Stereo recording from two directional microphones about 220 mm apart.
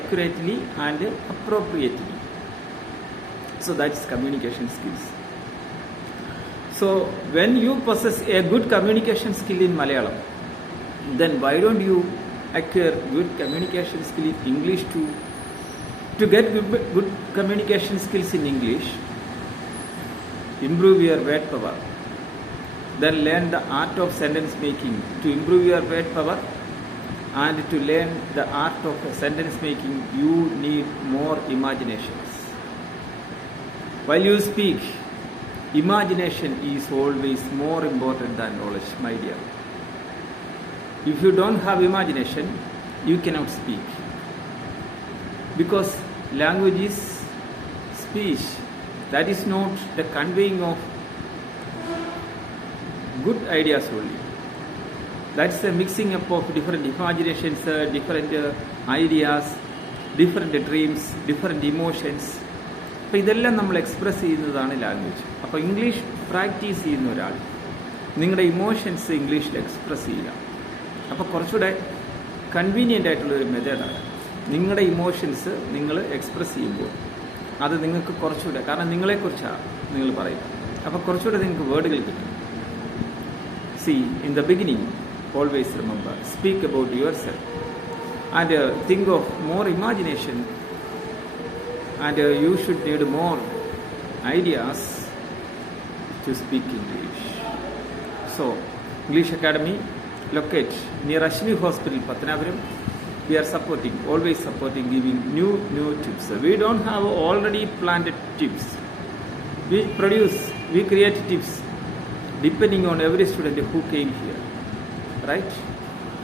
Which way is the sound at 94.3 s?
5° left (ahead or behind).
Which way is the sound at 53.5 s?
10° left (ahead or behind).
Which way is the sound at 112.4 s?
10° left (ahead or behind).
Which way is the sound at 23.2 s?
10° left (ahead or behind).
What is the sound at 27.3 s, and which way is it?
Speech, 10° left (ahead or behind).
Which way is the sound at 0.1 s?
10° left (ahead or behind).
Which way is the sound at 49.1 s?
10° left (ahead or behind).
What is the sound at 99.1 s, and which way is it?
A man's voice, 10° left (ahead or behind).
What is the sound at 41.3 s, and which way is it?
Speech, 10° left (ahead or behind).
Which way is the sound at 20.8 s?
10° left (ahead or behind).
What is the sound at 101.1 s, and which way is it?
A man's voice, 10° left (ahead or behind).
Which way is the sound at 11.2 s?
10° left (ahead or behind).